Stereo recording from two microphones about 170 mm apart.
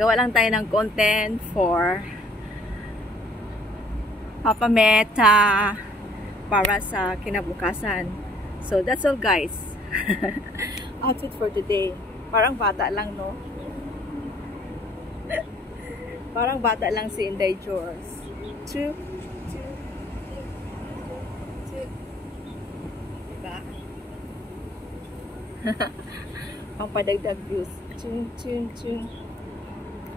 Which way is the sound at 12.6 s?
65° left (ahead or behind).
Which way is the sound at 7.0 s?
5° right (ahead or behind).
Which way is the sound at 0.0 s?
Centre (ahead or behind).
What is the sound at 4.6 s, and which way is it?
Speech, 5° right (ahead or behind).